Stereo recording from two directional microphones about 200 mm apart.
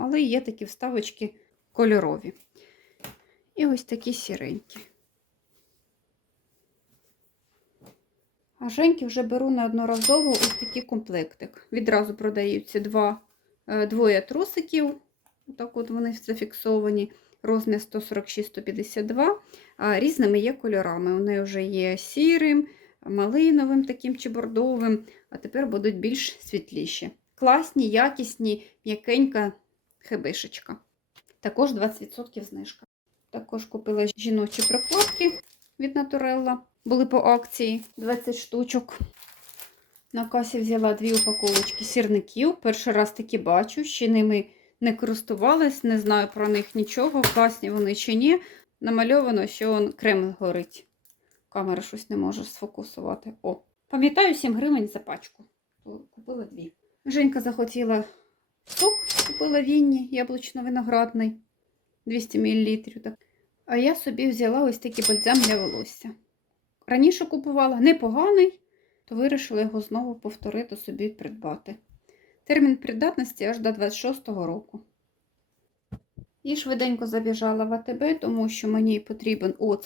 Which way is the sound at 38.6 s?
40° left (ahead or behind).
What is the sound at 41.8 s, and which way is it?
Speech, 30° left (ahead or behind).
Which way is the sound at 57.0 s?
55° left (ahead or behind).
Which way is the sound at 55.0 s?
40° left (ahead or behind).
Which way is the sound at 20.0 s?
50° left (ahead or behind).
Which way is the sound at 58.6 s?
Centre (ahead or behind).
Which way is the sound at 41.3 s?
Centre (ahead or behind).